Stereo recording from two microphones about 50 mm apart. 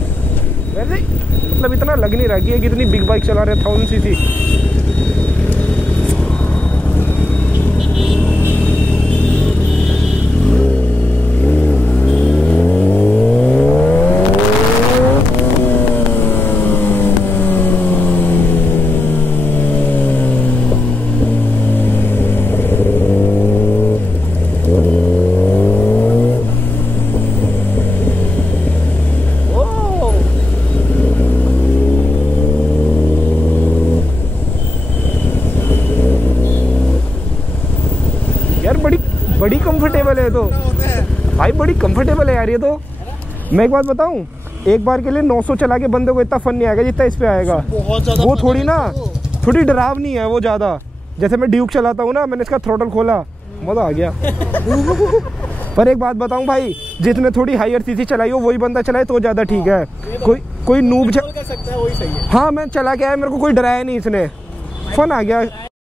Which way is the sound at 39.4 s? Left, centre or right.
Centre.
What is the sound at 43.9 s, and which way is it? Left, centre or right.
Speech, centre.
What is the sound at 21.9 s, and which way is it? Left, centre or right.
Vehicle, left.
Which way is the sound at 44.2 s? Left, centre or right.
Centre.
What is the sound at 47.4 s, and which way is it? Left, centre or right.
Speech, left.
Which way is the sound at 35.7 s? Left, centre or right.
Left.